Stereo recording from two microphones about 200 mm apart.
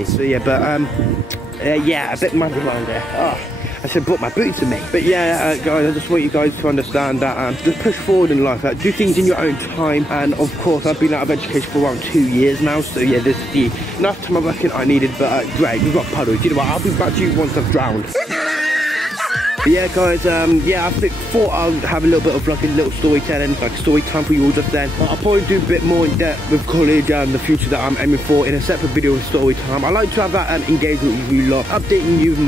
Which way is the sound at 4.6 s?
Centre (ahead or behind).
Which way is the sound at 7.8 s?
10° left (ahead or behind).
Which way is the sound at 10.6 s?
15° left (ahead or behind).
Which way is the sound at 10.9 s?
Centre (ahead or behind).